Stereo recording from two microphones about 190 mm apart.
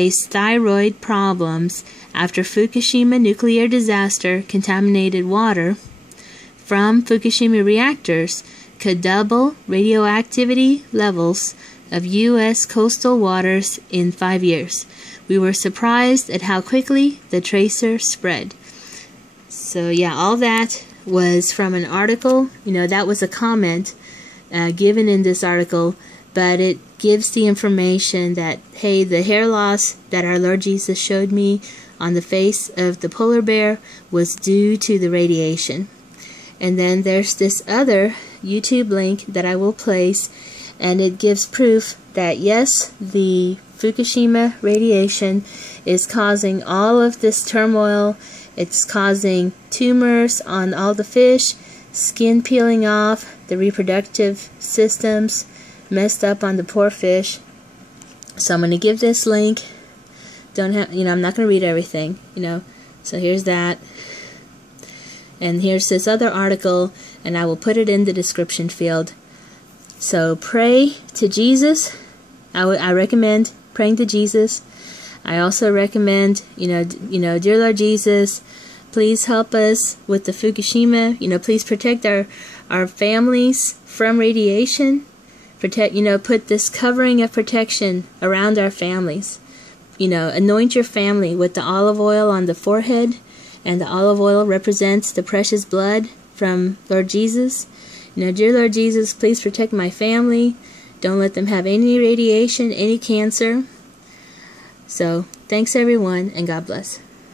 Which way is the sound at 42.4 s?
20° left (ahead or behind).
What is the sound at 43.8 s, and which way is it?
A woman's voice, 20° left (ahead or behind).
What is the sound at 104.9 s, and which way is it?
Speech, 25° left (ahead or behind).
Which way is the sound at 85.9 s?
15° left (ahead or behind).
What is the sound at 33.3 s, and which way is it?
A woman's voice, 15° left (ahead or behind).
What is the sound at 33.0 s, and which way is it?
Speech, 5° left (ahead or behind).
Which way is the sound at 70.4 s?
20° left (ahead or behind).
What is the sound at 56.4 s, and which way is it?
Speech, 5° left (ahead or behind).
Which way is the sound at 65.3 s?
25° left (ahead or behind).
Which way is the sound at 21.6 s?
20° left (ahead or behind).